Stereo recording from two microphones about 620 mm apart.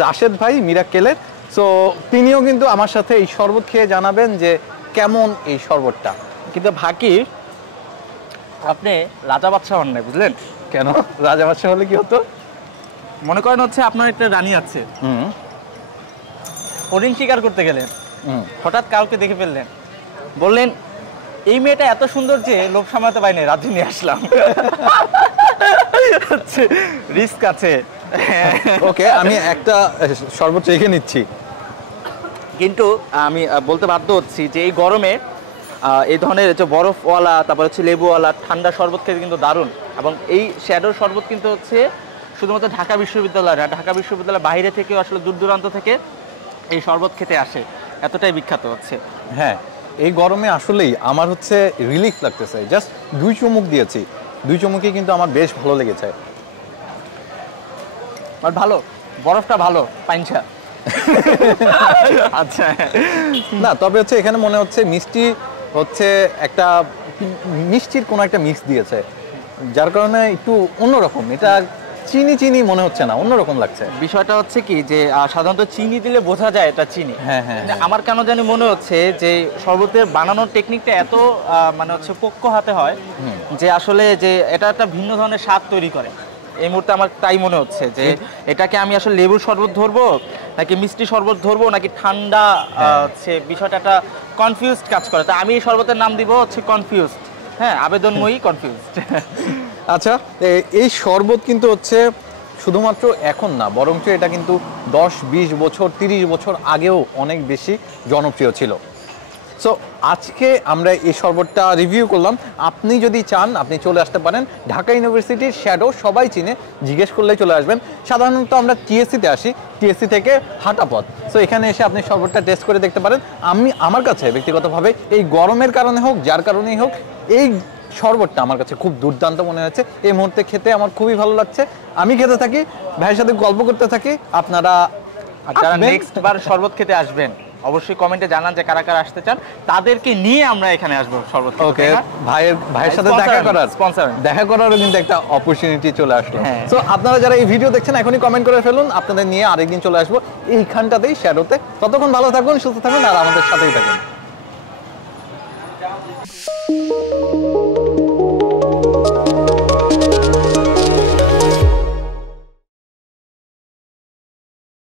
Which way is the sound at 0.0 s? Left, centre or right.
Left.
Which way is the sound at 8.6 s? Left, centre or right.
Right.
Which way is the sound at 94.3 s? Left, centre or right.
Right.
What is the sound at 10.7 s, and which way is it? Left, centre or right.
Speech, left.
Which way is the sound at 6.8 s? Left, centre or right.
Right.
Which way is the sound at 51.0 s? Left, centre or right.
Left.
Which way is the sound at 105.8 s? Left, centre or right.
Left.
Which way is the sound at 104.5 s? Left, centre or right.
Left.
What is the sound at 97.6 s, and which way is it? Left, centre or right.
Speech, right.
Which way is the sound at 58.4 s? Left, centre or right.
Right.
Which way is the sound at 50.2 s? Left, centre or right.
Left.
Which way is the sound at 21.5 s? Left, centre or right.
Right.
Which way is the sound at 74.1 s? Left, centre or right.
Right.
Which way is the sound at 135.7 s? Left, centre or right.
Right.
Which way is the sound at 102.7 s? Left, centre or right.
Left.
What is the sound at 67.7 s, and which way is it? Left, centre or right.
Speech, left.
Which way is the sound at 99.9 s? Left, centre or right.
Left.